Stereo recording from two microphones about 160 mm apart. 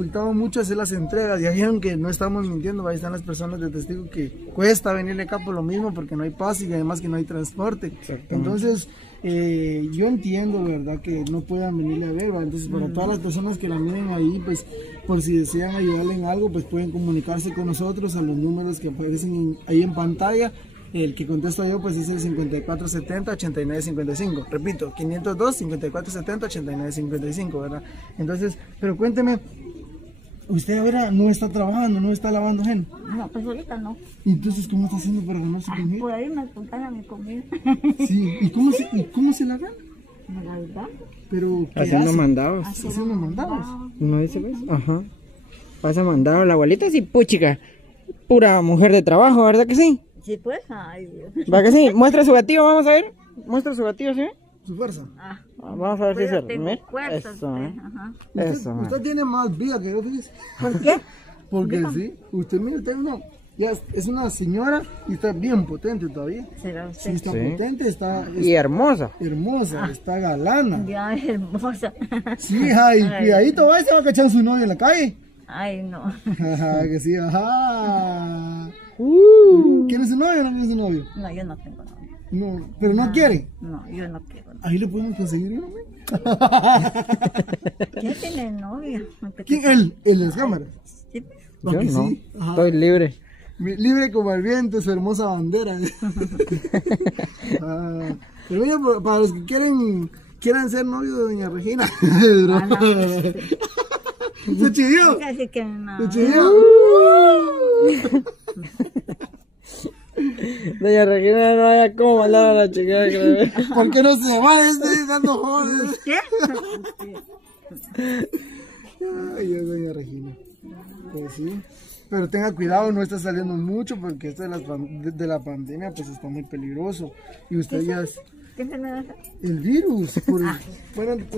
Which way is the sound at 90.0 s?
30° right (ahead or behind).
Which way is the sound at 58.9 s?
35° right (ahead or behind).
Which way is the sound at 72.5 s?
65° right (ahead or behind).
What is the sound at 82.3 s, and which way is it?
Snicker, 45° right (ahead or behind).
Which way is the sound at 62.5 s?
25° right (ahead or behind).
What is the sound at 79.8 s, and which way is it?
Snicker, 60° right (ahead or behind).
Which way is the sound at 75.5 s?
Centre (ahead or behind).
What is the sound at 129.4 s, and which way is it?
Speech, 30° right (ahead or behind).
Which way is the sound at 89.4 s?
55° right (ahead or behind).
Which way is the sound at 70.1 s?
55° right (ahead or behind).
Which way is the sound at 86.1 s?
25° right (ahead or behind).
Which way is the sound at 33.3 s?
5° right (ahead or behind).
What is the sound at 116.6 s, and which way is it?
Speech, 45° right (ahead or behind).